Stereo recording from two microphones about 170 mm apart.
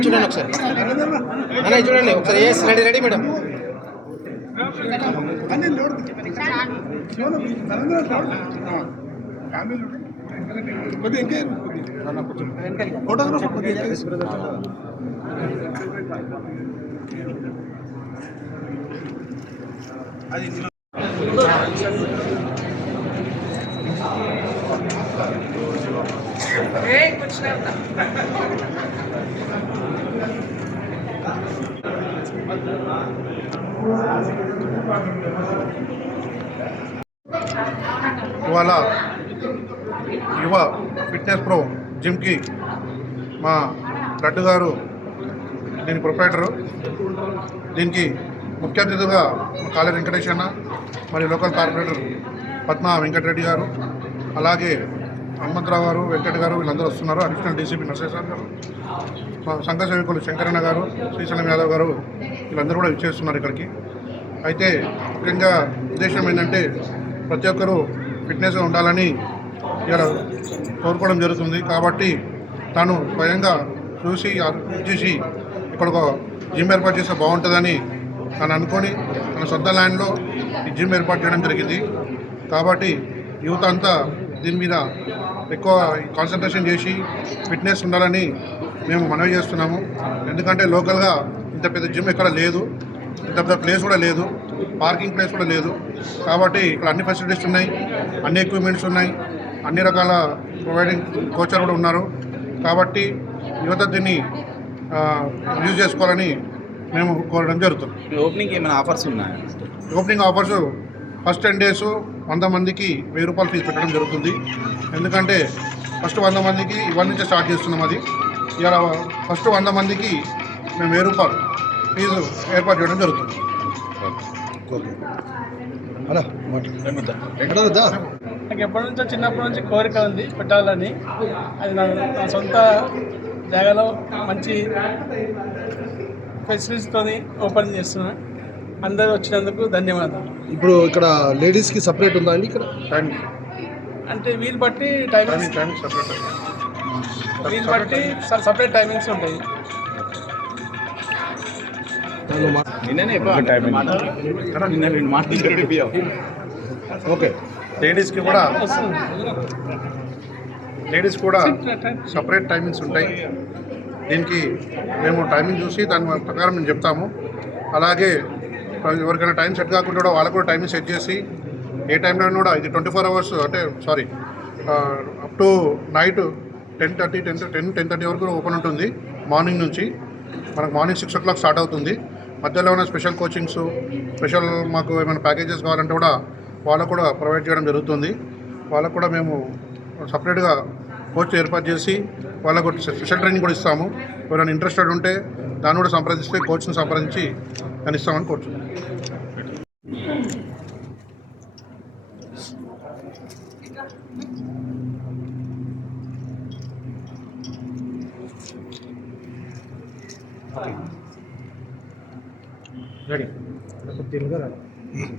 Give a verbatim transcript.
చూడండి ఒకసారి అన్నయ్య చూడండి ఒకసారి ఎస్ రెడీ రెడీ మేడం कुछ नहीं होता ఇవాళ యువ ఫిట్నెస్ ప్రో జిమ్కి మా లడ్డు గారు దీని ప్రొపరేటరు. దీనికి ముఖ్య అతిథిగా కాళీ వెంకటేష్ అన్న మరియు లోకల్ కార్పొరేటర్ పద్మా వెంకటరెడ్డి గారు, అలాగే హనుమంతరావు గారు, వెంకట్ గారు వీళ్ళందరూ వస్తున్నారు. అడిషనల్ డీసీపీ నరసేశ్వర గారు, సంఘ సేవకులు శంకరన్న గారు, శ్రీశైలం యాదవ్ గారు వీళ్ళందరూ కూడా ఇచ్చేస్తున్నారు ఇక్కడికి. అయితే ముఖ్యంగా ఉద్దేశం ఏంటంటే ప్రతి ఒక్కరూ ఫిట్నెస్గా ఉండాలని ఇక్కడ కోరుకోవడం జరుగుతుంది. కాబట్టి తాను స్వయంగా చూసి చూసి ఇక్కడ ఒక జిమ్ ఏర్పాటు చేస్తే బాగుంటుందని తను అనుకొని తన సొంత ల్యాండ్లో ఈ జిమ్ ఏర్పాటు చేయడం జరిగింది. కాబట్టి యువత అంతా దీని మీద ఎక్కువ కాన్సన్ట్రేషన్ చేసి ఫిట్నెస్ ఉండాలని మేము మనవి చేస్తున్నాము. ఎందుకంటే లోకల్గా ఇంత పెద్ద జిమ్ ఎక్కడ లేదు, ఇంత పెద్ద ప్లేస్ కూడా లేదు, పార్కింగ్ ప్లేస్ కూడా లేదు. కాబట్టి ఇక్కడ అన్ని ఫెసిలిటీస్ ఉన్నాయి, అన్ని ఎక్విప్మెంట్స్ ఉన్నాయి, అన్ని రకాల ప్రొవైడింగ్ కోచర్ కూడా ఉన్నారు. కాబట్టి యువత దీన్ని యూజ్ చేసుకోవాలని మేము కోరడం జరుగుతుంది. ఓపెనింగ్ ఏమైనా ఆఫర్స్ ఉన్నాయి? Opening offers first ten days వంద మందికి వెయ్యి రూపాయలు ఫీజు పెట్టడం జరుగుతుంది. ఎందుకంటే ఫస్ట్ వంద మందికి ఇవాళ నుంచే స్టార్ట్ చేస్తున్నాం. అది ఇలా ఫస్ట్ వంద మందికి మేము వెయ్యి రూపాయలు ఫీజు ఏర్పాటు చేయడం జరుగుతుంది. నాకు ఎప్పటి నుంచో చిన్నప్పటి నుంచి కోరిక ఉంది పెట్టాలని. అది నా నా సొంత జాగాలో మంచి ఫెసిలిటీస్తో ఓపెన్ చేస్తున్నాను. అందరూ వచ్చినందుకు ధన్యవాదాలు. ఇప్పుడు ఇక్కడ లేడీస్కి సపరేట్ ఉందా అండి? ఇక్కడ అంటే వీలు బట్టి టైమింగ్స్ వీలు బట్టి సపరేట్ టైమింగ్స్ ఉంటాయి. ఓకే, లేడీస్కి కూడా లేడీస్ కూడా సపరేట్ టైమింగ్స్ ఉంటాయి. దీనికి మేము టైమింగ్ చూసి దాని ప్రకారం మేము చెప్తాము. అలాగే ఎవరికైనా టైం సెట్ కాకుండా కూడా వాళ్ళకు కూడా టైమింగ్ సెట్ చేసి ఏ టైంలో కూడా ఇది ట్వంటీ ఫోర్ అవర్స్ అంటే sorry up to night ten thirty ten ten ten thirty వరకు ఓపెన్ ఉంటుంది. మార్నింగ్ నుంచి మనకు మార్నింగ్ సిక్స్ ఓ క్లాక్ స్టార్ట్ అవుతుంది. మధ్యలో ఏమైనా స్పెషల్ కోచింగ్స్ స్పెషల్ మాకు ఏమైనా ప్యాకేజెస్ కావాలంటే కూడా వాళ్ళకు కూడా ప్రొవైడ్ చేయడం జరుగుతుంది. వాళ్ళకు కూడా మేము సపరేట్గా కోచ్ ఏర్పాటు చేసి వాళ్ళకు స్పెషల్ ట్రైనింగ్ కూడా ఇస్తాము. ఎవరైనా ఇంట్రెస్టెడ్ ఉంటే దాన్ని కూడా సంప్రదిస్తే కోచ్ని సంప్రదించి దాన్ని ఇస్తామని కోరుతున్నాం. రెడీ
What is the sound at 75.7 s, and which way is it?
A man's voice, centre (ahead or behind).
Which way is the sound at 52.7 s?
Centre (ahead or behind).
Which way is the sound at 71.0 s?
Centre (ahead or behind).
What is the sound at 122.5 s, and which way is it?
A man's voice, centre (ahead or behind).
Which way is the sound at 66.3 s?
Centre (ahead or behind).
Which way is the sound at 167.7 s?
10° right (ahead or behind).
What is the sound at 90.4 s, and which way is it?
A man's voice, 10° left (ahead or behind).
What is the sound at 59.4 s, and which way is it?
A man's voice, centre (ahead or behind).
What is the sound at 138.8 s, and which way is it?
A man's voice, 15° left (ahead or behind).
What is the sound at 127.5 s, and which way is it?
A man's voice, 45° right (ahead or behind).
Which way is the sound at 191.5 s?
5° right (ahead or behind).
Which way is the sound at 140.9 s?
35° right (ahead or behind).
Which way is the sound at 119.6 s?
Centre (ahead or behind).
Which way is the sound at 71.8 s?
Centre (ahead or behind).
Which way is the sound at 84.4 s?
Centre (ahead or behind).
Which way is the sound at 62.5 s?
5° left (ahead or behind).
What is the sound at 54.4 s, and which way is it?
A man's voice, centre (ahead or behind).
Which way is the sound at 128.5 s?
Centre (ahead or behind).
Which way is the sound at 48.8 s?
5° right (ahead or behind).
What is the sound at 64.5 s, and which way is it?
A man's voice, centre (ahead or behind).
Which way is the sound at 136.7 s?
15° left (ahead or behind).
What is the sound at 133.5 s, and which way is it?
A man's voice, 10° left (ahead or behind).